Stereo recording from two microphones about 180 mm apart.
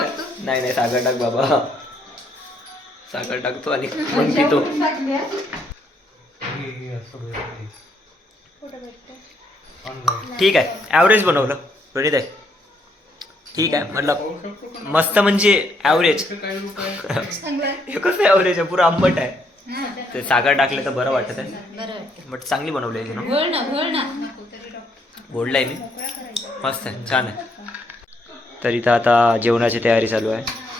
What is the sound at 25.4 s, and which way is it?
A man's voice, 5° left (ahead or behind).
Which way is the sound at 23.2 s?
35° right (ahead or behind).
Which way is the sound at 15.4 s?
5° right (ahead or behind).